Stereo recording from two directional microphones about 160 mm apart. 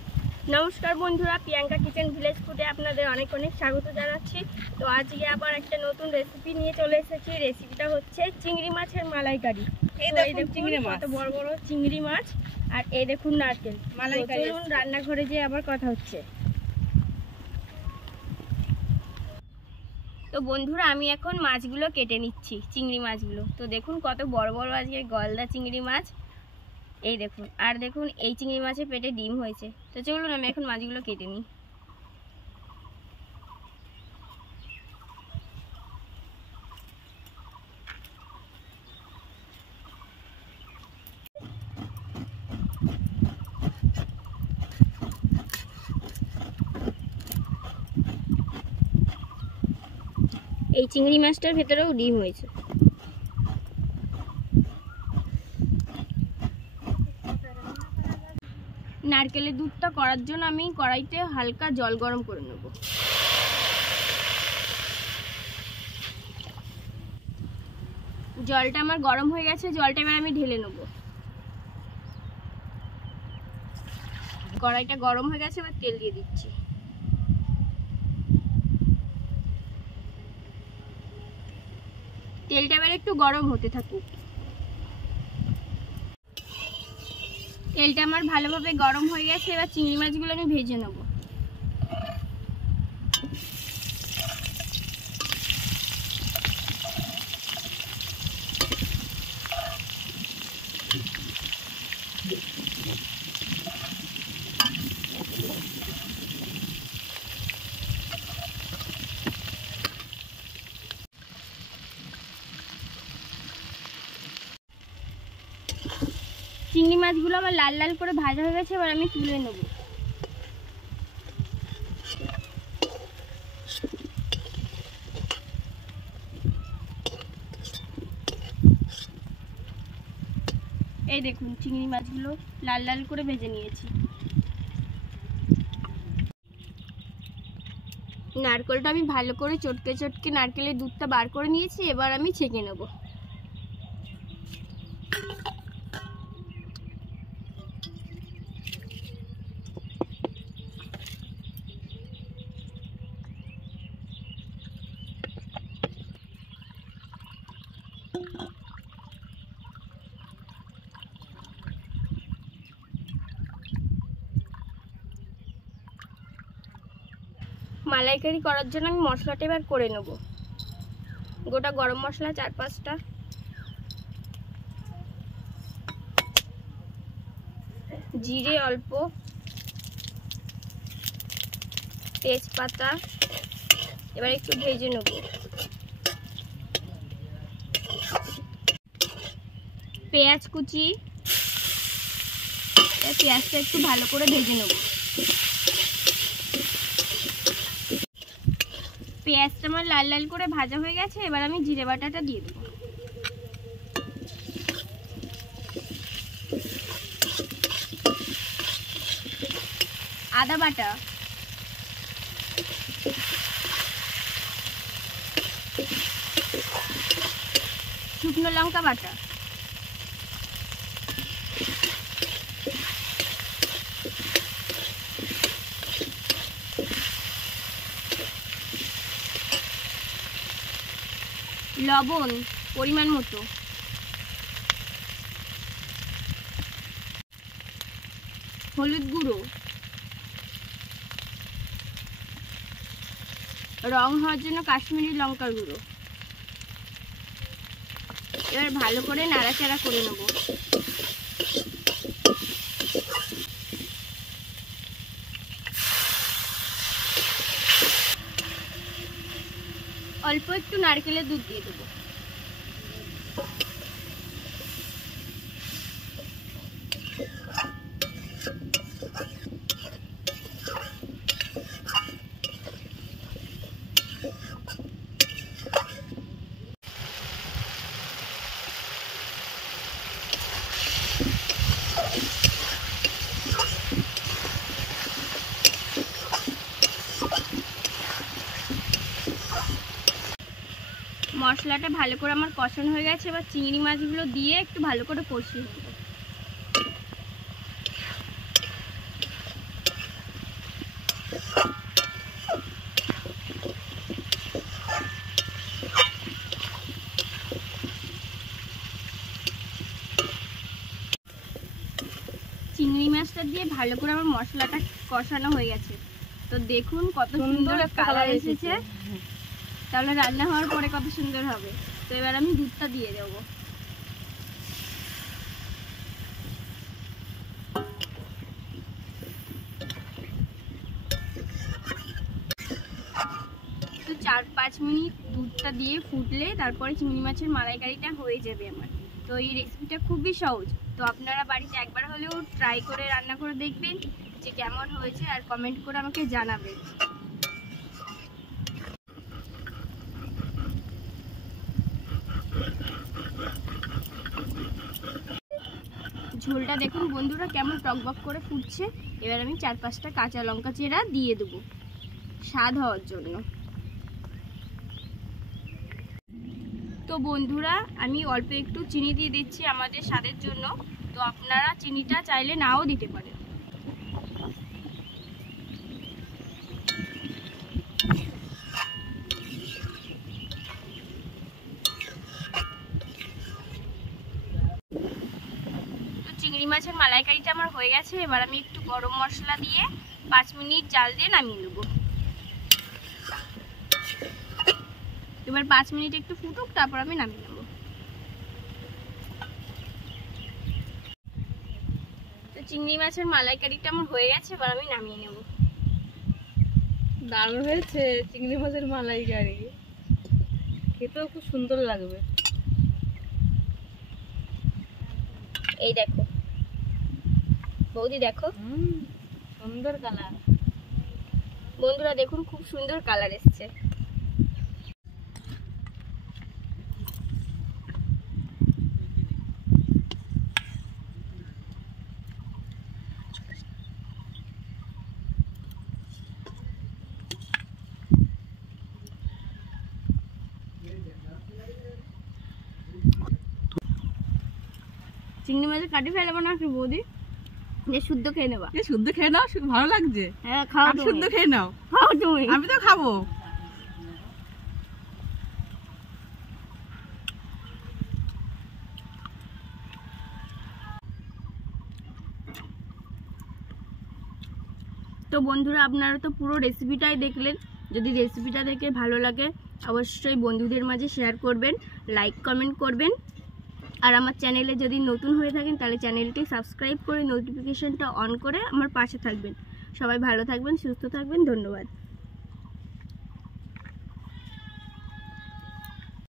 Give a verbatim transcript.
नमस्कार बंधुरा Priyanka kitchen village ফুডে আপনাদের অনেক অনেক স্বাগত জানাচ্ছি। তো আজকে আবার একটা নতুন রেসিপি নিয়ে চলে এসেছি। রেসিপিটা হচ্ছে চিংড়ি মাছের মালাইকারি। এই দেখুন চিংড়ি মাছ, কত বড় বড় চিংড়ি মাছ, আর এই দেখুন নারকেল মালাইকারি। চলুন রান্নাঘরে যেয়ে আবার কথা হচ্ছে। তো বন্ধুরা আমি এখন মাছগুলো কেটে নিচ্ছি, চিংড়ি মাছগুলো। তো দেখুন কত বড় বড় আজকে গলদা চিংড়ি মাছ, এই দেখুন। আর দেখুন এই চিংড়ি মাছের পেটে ডিম হয়েছে। তো চলুন আমি এখন মাছগুলো কেটে নিই। এই চিংড়ি মাছটার ভেতরেও ডিম হয়েছে। নারকেলের দুধটা করার জন্য আমি কড়াইতে হালকা জল গরম করে নেব। জলটা আমার গরম হয়ে গেছে, জলটা এবার আমি ঢেলে নেব। কড়াইটা গরম হয়ে গেছে, এবার তেল দিয়ে দিচ্ছি। তেলটা এবার একটু গরম হতে থাকুক। তেলটা আমার ভালোভাবে গরম হয়ে গেছে, এবার চিংড়ি মাছগুলো আমি ভেজে নেব। চিংড়ি মাছগুলো আমার লাল লাল করে ভাজা হয়ে গেছে, এবার আমি তুলে নেব। এই দেখুন চিংড়ি মাছগুলো লাল লাল করে ভেজে নিয়েছি। নারকেলটা আমি ভালো করে চটকে চটকে নারকেলের দুধটা বার করে নিয়েছি, এবার আমি ছেঁকে নেব। মালাইকারি করার জন্য আমি মশলাটা এবার করে নেব। গোটা গরম মশলা চার পাঁচটা, জিরে অল্প, তেজপাতা এবার একটু ভেজে নেব। পেঁয়াজ কুচি, পেঁয়াজটা একটু ভালো করে ভেজে নেব। পেঁয়াজটা আমার লাল লাল করে ভাজা হয়ে গেছে, এবার আমি জিরে বাটাটা দিয়ে দেবো। আদা বাটা, শুকনো লঙ্কা বাটা, লবণ পরিমাণ মতো, হলুদ গুঁড়ো, রং হওয়ার জন্য কাশ্মীরি লঙ্কার গুঁড়ো, এবার ভালো করে নাড়াচাড়া করে নেব। অল্প একটু নারকেলের দুধ দিয়ে দেবো। মশলাটা ভালো করে আমার কষানো হয়ে গেছে। এবার চিংড়ি মাছগুলো দিয়ে একটু ভালো করে কষিয়ে দেবো। চিংড়ি মাছটা দিয়ে ভালো করে আমার মশলাটা কষানো হয়ে গেছে। তো দেখুন কত সুন্দর কালার এসেছে। তাহলে রান্না হওয়ার পরে কত সুন্দর হবে। তো এবার আমি দুধটা দিয়ে দেবো। তো চার পাঁচ মিনিট দুধটা দিয়ে ফুটলে তারপরে চিংড়ি মাছের মালাইকারিটা হয়ে যাবে আমার। তো এই রেসিপিটা খুবই সহজ। তো আপনারা বাড়িতে একবার হলেও ট্রাই করে রান্না করে দেখবেন যে কেমন হয়েছে, আর কমেন্ট করে আমাকে জানাবেন। ঝোলটা দেখুন বন্ধুরা কেমন টকবক করে ফুটছে। এবার আমি চার পাঁচটা কাঁচা লঙ্কা চেরা দিয়ে দেবো স্বাদ হওয়ার জন্য। তো বন্ধুরা আমি অল্প একটু চিনি দিয়ে দিচ্ছি আমাদের স্বাদের জন্য। তো আপনারা চিনিটা চাইলে নাও দিতে পারেন। চিংড়ি মাছের মালাইকারিটা আমার হয়ে গেছে। এবার আমি একটু গরম মশলা দিয়ে পাঁচ মিনিট জাল দিয়ে নামিয়ে নেব। এবার পাঁচ মিনিট একটু ফুটুক, তারপর আমি নামিয়ে নেব। তো চিংড়ি মাছের মালাইকারিটা আমার হয়ে গেছে। এবার আমি নামিয়ে নেব। দারুণ হয়েছে চিংড়ি মাছের মালাইকারি, খেতেও খুব সুন্দর লাগবে। এই দেখো বৌদি, দেখো সুন্দর কালার। বন্ধুরা দেখুন খুব সুন্দর কালার এসছে। চিংড়ি মাছের কাটি ফেলবো না কি বৌদি? শুদ্ধ খেয়ে নেবা। শুদ্ধ খেয়ে নাও, ভালো লাগছে। হ্যাঁ খাও, শুদ্ধ খেয়ে নাও। খাও তুমি, আমি তো খাবো। তো বন্ধুরা আপনারা তো পুরো রেসিপিটাই দেখলেন। যদি রেসিপিটা দেখে ভালো লাগে অবশ্যই বন্ধুদের মাঝে শেয়ার করবেন, লাইক কমেন্ট করবেন। আর আমার চ্যানেলে যদি নতুন হয়ে থাকেন তাহলে চ্যানেলটি সাবস্ক্রাইব করে নোটিফিকেশনটা অন করে আমার পাশে থাকবেন। সবাই ভালো থাকবেন, সুস্থ থাকবেন। ধন্যবাদ।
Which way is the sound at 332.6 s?
5° right (ahead or behind).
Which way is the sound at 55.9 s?
15° right (ahead or behind).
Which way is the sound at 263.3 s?
5° right (ahead or behind).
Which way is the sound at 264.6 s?
5° right (ahead or behind).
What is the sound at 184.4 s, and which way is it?
Speech, 10° right (ahead or behind).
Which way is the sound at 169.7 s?
10° left (ahead or behind).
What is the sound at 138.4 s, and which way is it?
Speech, 20° left (ahead or behind).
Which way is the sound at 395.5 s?
20° left (ahead or behind).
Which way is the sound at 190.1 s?
20° left (ahead or behind).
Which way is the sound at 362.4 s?
20° left (ahead or behind).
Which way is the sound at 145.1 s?
5° right (ahead or behind).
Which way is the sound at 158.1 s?
5° right (ahead or behind).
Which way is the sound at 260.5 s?
10° left (ahead or behind).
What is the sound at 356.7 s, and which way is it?
Speech, 15° left (ahead or behind).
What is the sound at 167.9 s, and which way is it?
Speech, 15° left (ahead or behind).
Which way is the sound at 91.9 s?
Centre (ahead or behind).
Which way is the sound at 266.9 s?
5° right (ahead or behind).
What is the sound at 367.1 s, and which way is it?
Speech, 20° left (ahead or behind).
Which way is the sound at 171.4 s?
10° left (ahead or behind).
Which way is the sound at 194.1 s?
5° right (ahead or behind).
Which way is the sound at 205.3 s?
5° right (ahead or behind).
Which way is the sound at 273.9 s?
Centre (ahead or behind).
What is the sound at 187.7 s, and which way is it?
Tick-tock, 10° right (ahead or behind).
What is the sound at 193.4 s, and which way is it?
Speech, 10° right (ahead or behind).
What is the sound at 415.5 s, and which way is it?
Cutlery, 5° right (ahead or behind).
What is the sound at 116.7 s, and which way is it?
Speech, 5° left (ahead or behind).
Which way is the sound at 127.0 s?
Centre (ahead or behind).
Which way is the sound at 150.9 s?
15° right (ahead or behind).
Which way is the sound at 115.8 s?
Centre (ahead or behind).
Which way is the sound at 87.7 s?
15° left (ahead or behind).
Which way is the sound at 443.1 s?
Centre (ahead or behind).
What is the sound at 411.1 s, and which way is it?
Speech, 10° left (ahead or behind).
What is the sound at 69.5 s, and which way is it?
A woman's voice, 20° left (ahead or behind).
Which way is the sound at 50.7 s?
65° left (ahead or behind).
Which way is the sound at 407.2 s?
25° left (ahead or behind).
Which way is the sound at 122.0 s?
Centre (ahead or behind).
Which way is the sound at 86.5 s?
10° right (ahead or behind).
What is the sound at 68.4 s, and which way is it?
A woman's voice, 15° left (ahead or behind).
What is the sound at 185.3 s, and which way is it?
Stir, 10° right (ahead or behind).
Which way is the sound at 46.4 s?
20° right (ahead or behind).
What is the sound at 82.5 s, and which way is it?
Speech, 20° left (ahead or behind).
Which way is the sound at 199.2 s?
15° left (ahead or behind).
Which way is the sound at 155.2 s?
25° right (ahead or behind).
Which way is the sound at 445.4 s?
15° left (ahead or behind).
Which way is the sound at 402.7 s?
20° left (ahead or behind).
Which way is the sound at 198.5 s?
5° right (ahead or behind).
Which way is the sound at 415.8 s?
20° left (ahead or behind).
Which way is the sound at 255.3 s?
5° right (ahead or behind).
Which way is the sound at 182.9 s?
10° right (ahead or behind).